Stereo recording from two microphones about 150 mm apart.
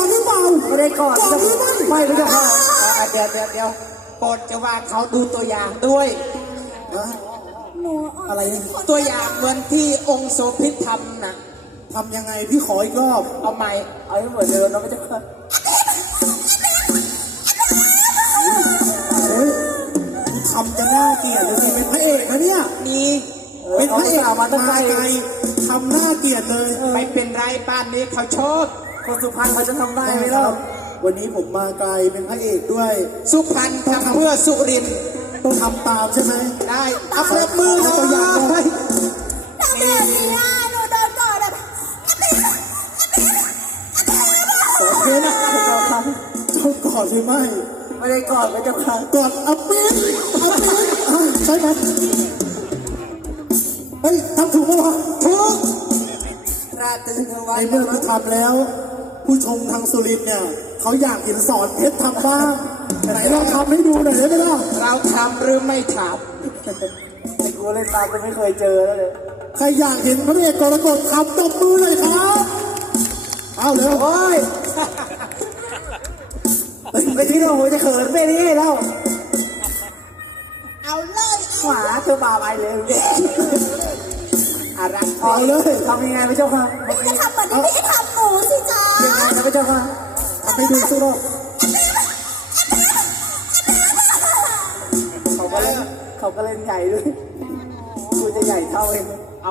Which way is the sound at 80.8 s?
20° right (ahead or behind).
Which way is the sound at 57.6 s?
20° right (ahead or behind).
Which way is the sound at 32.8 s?
20° right (ahead or behind).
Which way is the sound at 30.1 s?
20° right (ahead or behind).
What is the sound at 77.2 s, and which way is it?
A woman's voice, 20° right (ahead or behind).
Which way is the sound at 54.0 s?
20° right (ahead or behind).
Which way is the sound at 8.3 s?
20° right (ahead or behind).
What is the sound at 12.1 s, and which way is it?
Speech, 20° right (ahead or behind).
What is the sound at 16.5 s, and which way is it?
Music, 20° right (ahead or behind).